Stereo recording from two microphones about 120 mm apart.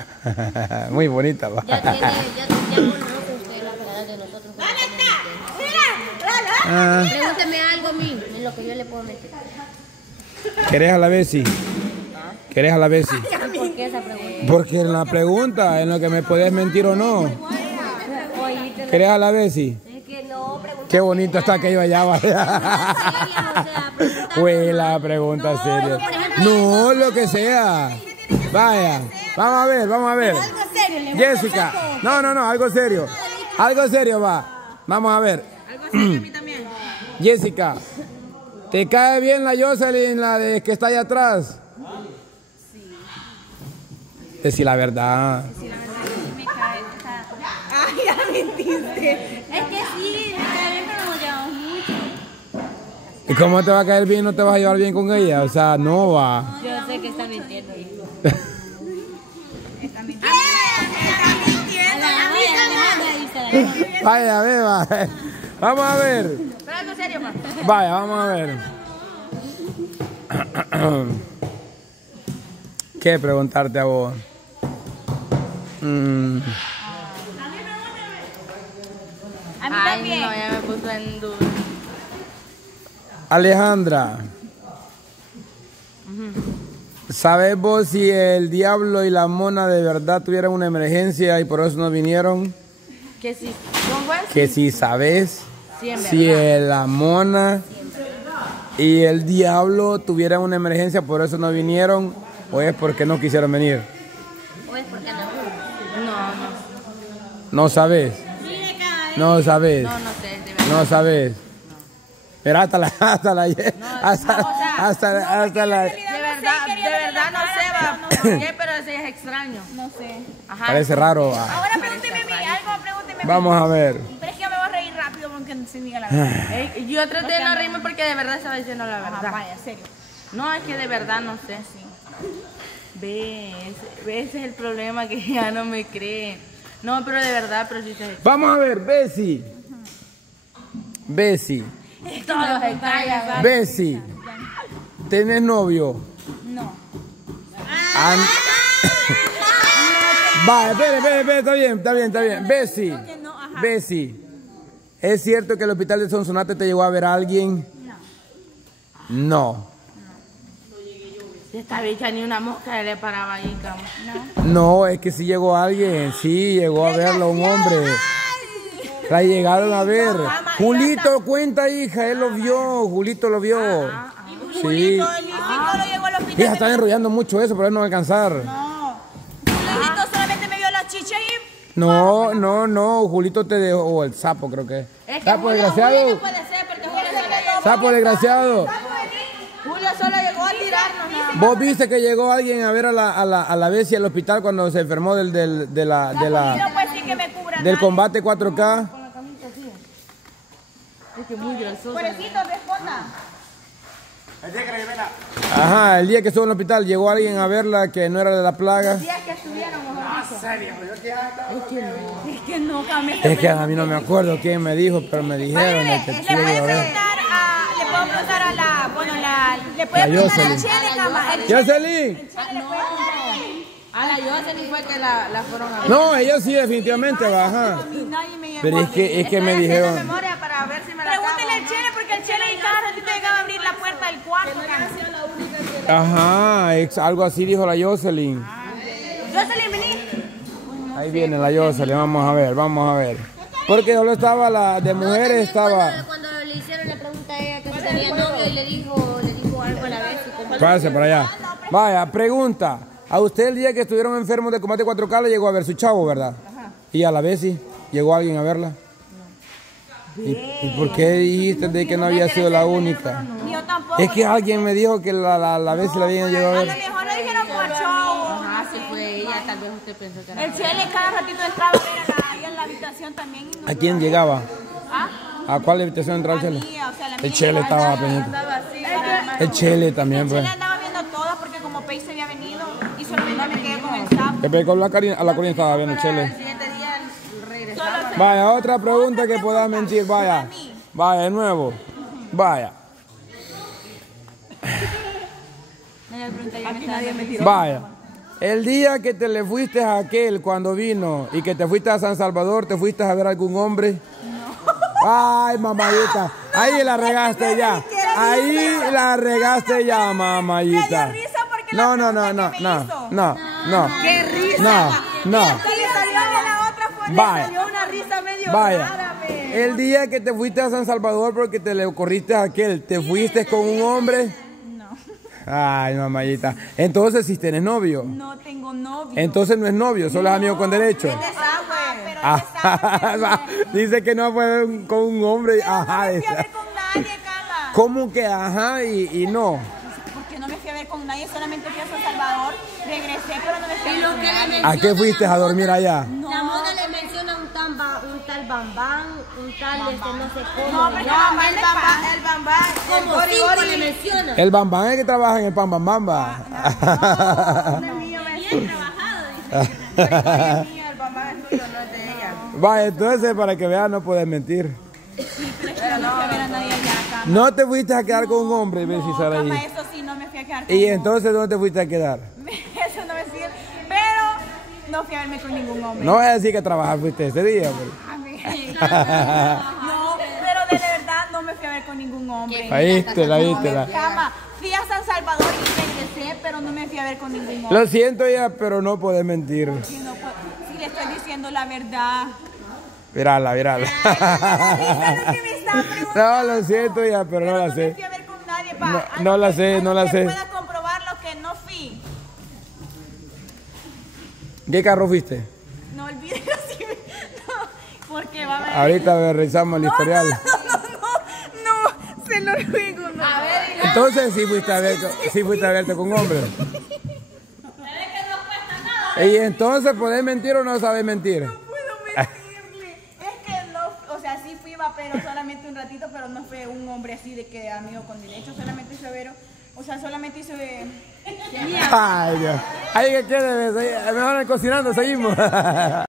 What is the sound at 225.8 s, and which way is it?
A man's voice, 50° right (ahead or behind).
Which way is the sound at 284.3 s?
40° right (ahead or behind).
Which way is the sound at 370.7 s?
20° right (ahead or behind).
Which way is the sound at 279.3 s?
35° right (ahead or behind).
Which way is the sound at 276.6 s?
5° left (ahead or behind).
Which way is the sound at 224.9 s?
25° left (ahead or behind).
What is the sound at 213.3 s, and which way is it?
Speech, 25° right (ahead or behind).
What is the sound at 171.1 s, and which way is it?
A man's voice, 25° right (ahead or behind).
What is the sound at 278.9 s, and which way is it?
Chatter, 15° left (ahead or behind).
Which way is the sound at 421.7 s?
5° left (ahead or behind).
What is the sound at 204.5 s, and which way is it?
A man's voice, 20° right (ahead or behind).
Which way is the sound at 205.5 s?
35° right (ahead or behind).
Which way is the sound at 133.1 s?
10° left (ahead or behind).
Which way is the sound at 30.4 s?
75° right (ahead or behind).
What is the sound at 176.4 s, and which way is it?
A man's voice, 30° right (ahead or behind).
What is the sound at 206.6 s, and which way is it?
Speech, 35° right (ahead or behind).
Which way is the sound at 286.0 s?
20° left (ahead or behind).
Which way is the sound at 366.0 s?
30° left (ahead or behind).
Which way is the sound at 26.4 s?
85° right.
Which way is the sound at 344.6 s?
25° right (ahead or behind).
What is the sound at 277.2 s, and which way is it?
A man's voice, 40° right (ahead or behind).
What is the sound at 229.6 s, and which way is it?
Speech, 30° right (ahead or behind).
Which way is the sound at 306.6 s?
10° right (ahead or behind).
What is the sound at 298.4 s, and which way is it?
Speech, 15° right (ahead or behind).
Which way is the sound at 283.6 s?
10° left (ahead or behind).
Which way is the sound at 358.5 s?
50° right (ahead or behind).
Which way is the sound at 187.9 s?
45° right (ahead or behind).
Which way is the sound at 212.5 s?
15° left (ahead or behind).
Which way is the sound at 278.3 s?
10° right (ahead or behind).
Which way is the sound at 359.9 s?
55° right (ahead or behind).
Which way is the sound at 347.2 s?
35° right (ahead or behind).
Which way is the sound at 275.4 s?
35° right (ahead or behind).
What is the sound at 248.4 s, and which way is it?
A woman's voice, 40° left (ahead or behind).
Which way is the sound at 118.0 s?
20° right (ahead or behind).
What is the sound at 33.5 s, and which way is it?
A man's voice, 35° right (ahead or behind).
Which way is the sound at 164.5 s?
30° right (ahead or behind).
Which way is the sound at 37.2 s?
50° right (ahead or behind).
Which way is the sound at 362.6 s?
20° right (ahead or behind).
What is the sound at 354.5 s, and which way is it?
A man's voice, 30° right (ahead or behind).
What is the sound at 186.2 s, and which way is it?
Chatter, 45° left (ahead or behind).